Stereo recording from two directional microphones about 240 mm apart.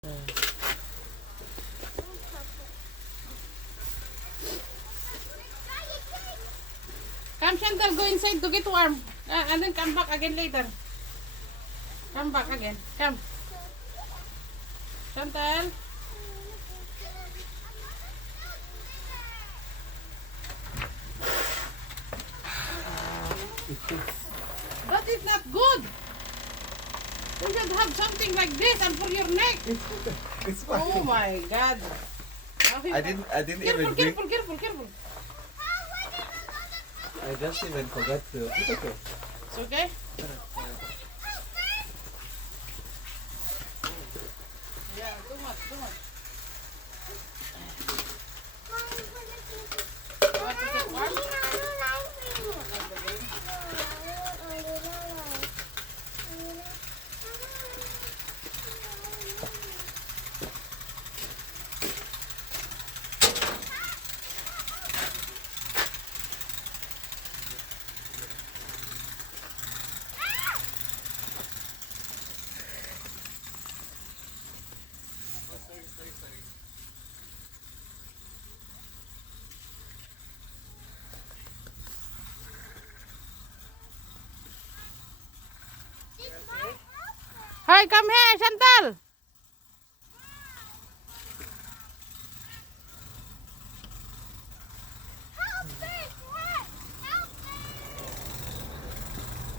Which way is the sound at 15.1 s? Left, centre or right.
Right.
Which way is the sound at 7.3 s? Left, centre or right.
Right.